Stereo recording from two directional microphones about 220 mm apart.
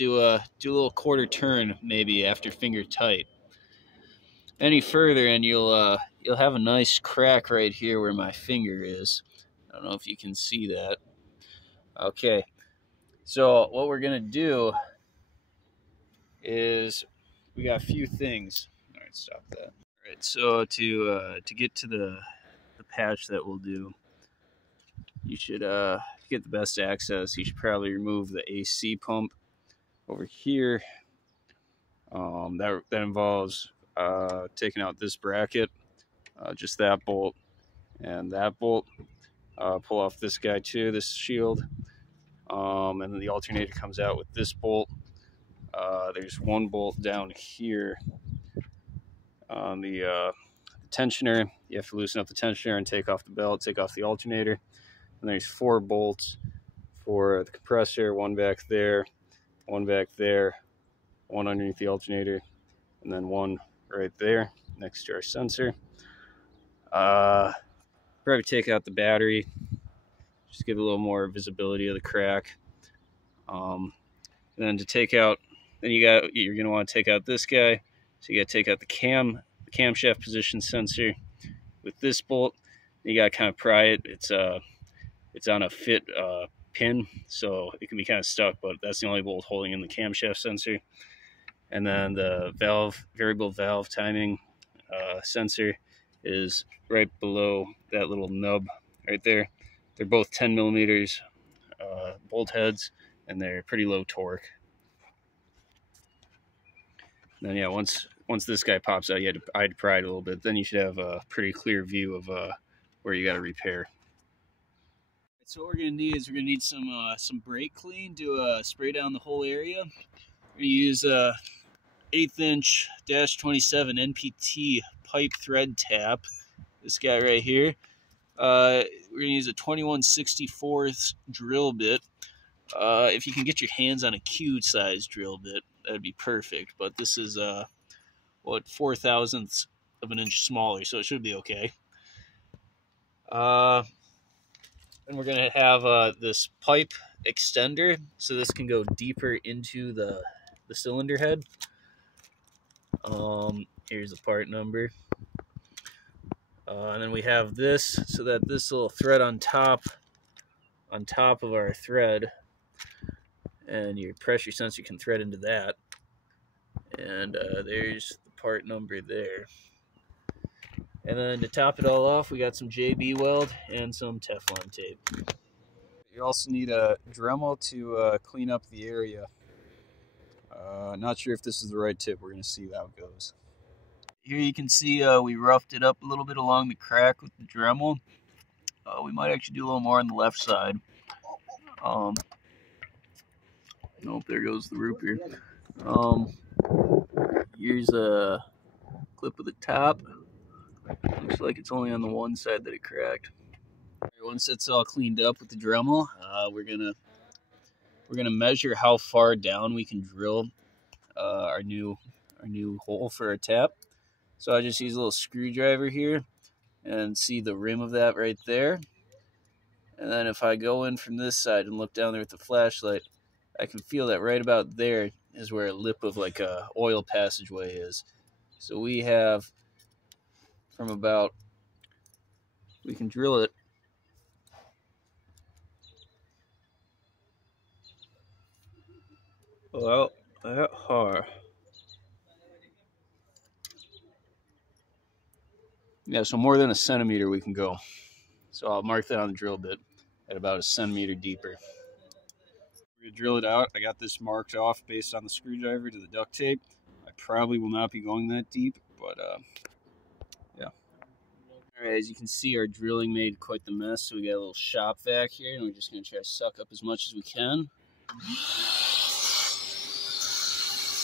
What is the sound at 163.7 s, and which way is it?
Speech, 50° right (ahead or behind).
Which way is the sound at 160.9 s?
50° right (ahead or behind).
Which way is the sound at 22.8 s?
5° left (ahead or behind).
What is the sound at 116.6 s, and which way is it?
Speech, 30° right (ahead or behind).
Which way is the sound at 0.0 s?
35° left (ahead or behind).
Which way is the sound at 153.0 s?
45° right (ahead or behind).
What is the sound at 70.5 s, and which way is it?
Speech, centre (ahead or behind).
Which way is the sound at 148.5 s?
50° right (ahead or behind).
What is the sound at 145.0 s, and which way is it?
Speech, 30° right (ahead or behind).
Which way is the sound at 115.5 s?
50° right (ahead or behind).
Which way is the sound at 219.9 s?
10° right (ahead or behind).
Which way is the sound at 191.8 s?
5° right (ahead or behind).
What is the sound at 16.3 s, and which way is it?
Speech, 10° left (ahead or behind).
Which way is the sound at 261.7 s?
15° left (ahead or behind).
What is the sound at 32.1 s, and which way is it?
Speech, centre (ahead or behind).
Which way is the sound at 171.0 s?
50° right (ahead or behind).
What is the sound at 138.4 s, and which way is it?
Speech, 30° right (ahead or behind).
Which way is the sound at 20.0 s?
Centre (ahead or behind).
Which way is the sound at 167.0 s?
60° right (ahead or behind).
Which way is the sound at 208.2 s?
Centre (ahead or behind).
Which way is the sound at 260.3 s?
20° left (ahead or behind).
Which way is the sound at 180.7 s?
Centre (ahead or behind).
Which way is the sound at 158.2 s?
50° right (ahead or behind).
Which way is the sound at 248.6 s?
Centre (ahead or behind).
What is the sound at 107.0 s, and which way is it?
Speech, centre (ahead or behind).